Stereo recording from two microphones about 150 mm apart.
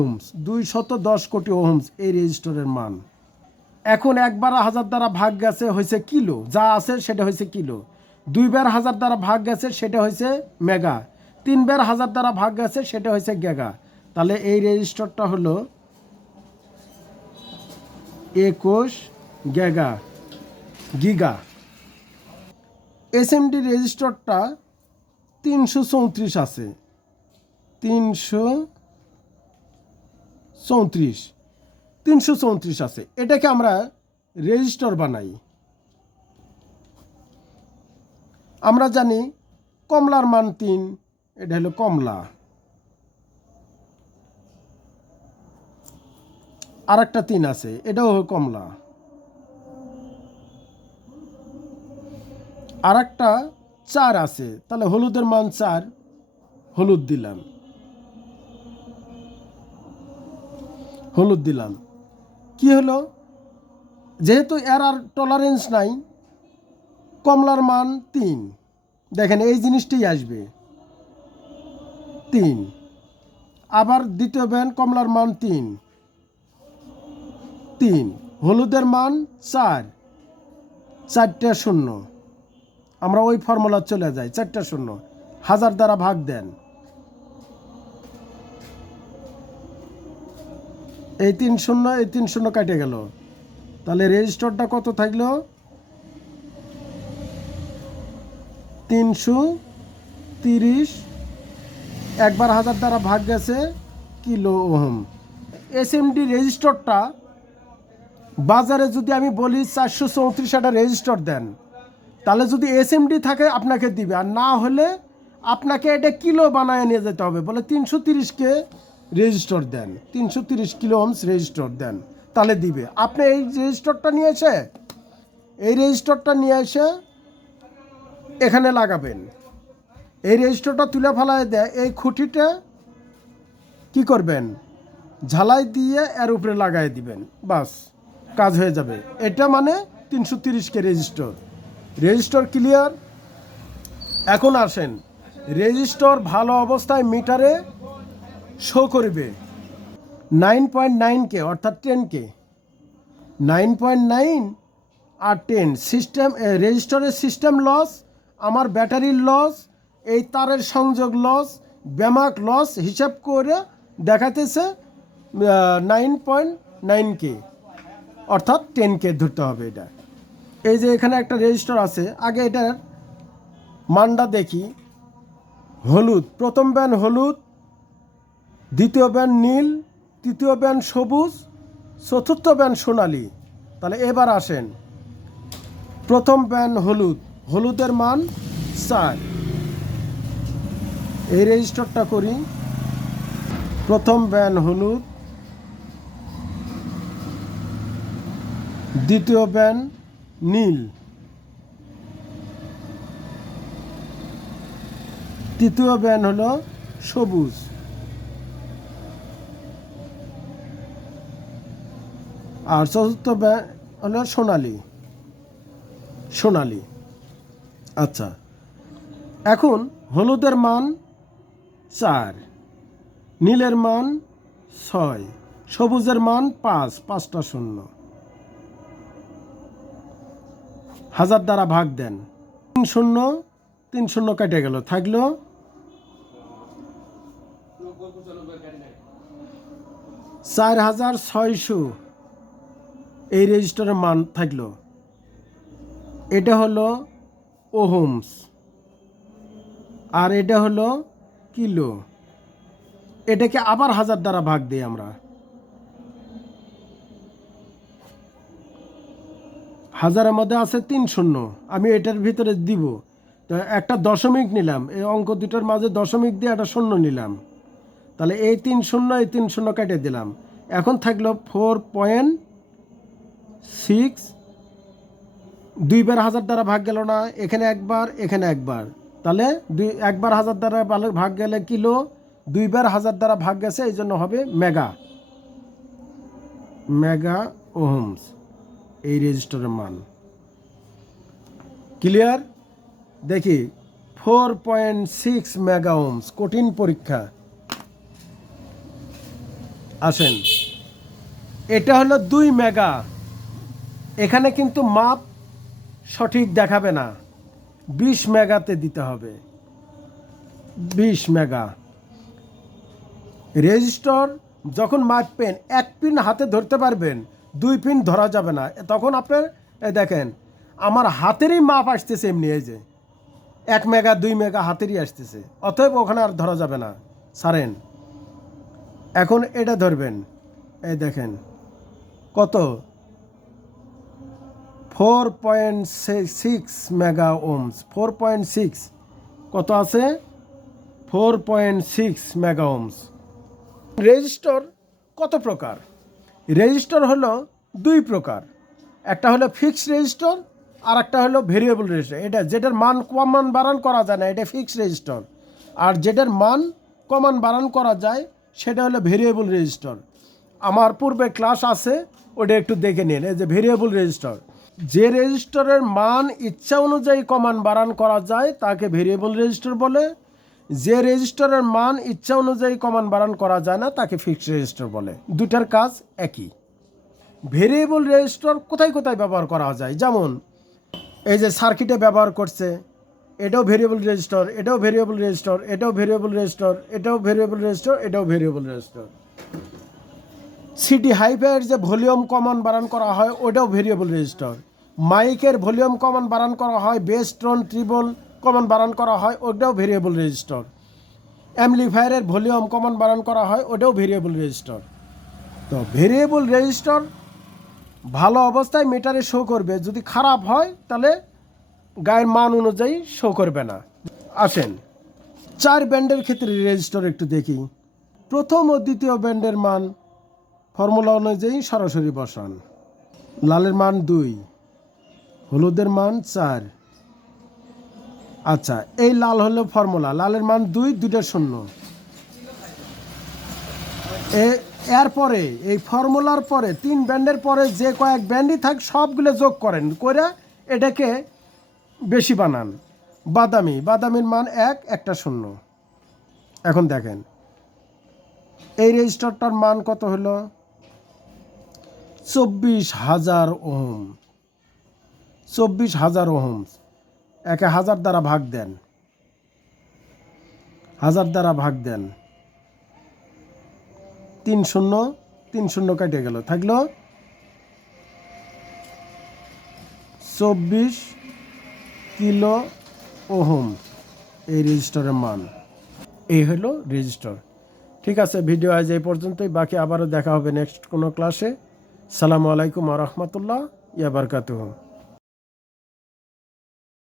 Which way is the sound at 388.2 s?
Centre (ahead or behind).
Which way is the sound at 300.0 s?
15° left (ahead or behind).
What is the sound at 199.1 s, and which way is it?
Speech, 20° left (ahead or behind).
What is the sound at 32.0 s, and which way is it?
A woman's voice, 20° left (ahead or behind).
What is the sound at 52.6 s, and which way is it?
A woman's voice, 30° left (ahead or behind).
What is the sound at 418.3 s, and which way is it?
Speech, 20° left (ahead or behind).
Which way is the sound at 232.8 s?
15° left (ahead or behind).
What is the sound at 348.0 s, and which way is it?
Speech, 15° left (ahead or behind).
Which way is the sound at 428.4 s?
25° left (ahead or behind).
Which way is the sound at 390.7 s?
25° left (ahead or behind).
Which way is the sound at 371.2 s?
Centre (ahead or behind).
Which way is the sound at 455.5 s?
25° left (ahead or behind).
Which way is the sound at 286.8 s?
15° left (ahead or behind).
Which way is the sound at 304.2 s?
10° left (ahead or behind).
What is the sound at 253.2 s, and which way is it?
Speech, 15° left (ahead or behind).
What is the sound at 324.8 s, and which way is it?
Speech, 20° left (ahead or behind).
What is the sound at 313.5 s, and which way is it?
Speech, 20° left (ahead or behind).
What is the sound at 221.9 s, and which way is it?
Speech, 15° left (ahead or behind).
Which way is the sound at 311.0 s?
5° left (ahead or behind).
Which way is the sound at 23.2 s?
25° left (ahead or behind).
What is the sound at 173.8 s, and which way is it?
Speech, 25° left (ahead or behind).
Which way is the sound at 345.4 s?
15° left (ahead or behind).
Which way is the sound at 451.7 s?
20° left (ahead or behind).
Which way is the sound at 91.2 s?
20° left (ahead or behind).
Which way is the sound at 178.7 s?
20° left (ahead or behind).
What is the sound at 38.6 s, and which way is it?
A woman's voice, 30° left (ahead or behind).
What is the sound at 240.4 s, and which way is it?
Speech, 20° left (ahead or behind).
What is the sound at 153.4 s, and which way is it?
Speech, 25° left (ahead or behind).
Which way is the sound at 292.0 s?
10° left (ahead or behind).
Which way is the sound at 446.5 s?
25° left (ahead or behind).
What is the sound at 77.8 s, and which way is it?
Speech, 25° left (ahead or behind).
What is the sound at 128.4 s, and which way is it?
Speech, 20° left (ahead or behind).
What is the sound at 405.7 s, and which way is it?
Speech, 25° left (ahead or behind).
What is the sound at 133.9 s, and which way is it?
Speech, 25° left (ahead or behind).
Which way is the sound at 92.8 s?
20° left (ahead or behind).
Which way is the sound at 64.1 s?
30° left (ahead or behind).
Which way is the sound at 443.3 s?
25° left (ahead or behind).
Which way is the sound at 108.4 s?
15° left (ahead or behind).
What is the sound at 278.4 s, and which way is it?
A man's voice, 5° left (ahead or behind).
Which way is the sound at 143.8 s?
15° left (ahead or behind).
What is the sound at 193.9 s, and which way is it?
Speech, 20° left (ahead or behind).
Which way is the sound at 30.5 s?
30° left (ahead or behind).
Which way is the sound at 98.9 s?
20° left (ahead or behind).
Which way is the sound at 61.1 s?
30° left (ahead or behind).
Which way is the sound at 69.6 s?
25° left (ahead or behind).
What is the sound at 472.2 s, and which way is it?
Speech, 20° left (ahead or behind).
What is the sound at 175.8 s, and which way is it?
Speech, 20° left (ahead or behind).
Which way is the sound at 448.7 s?
20° left (ahead or behind).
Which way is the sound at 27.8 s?
30° left (ahead or behind).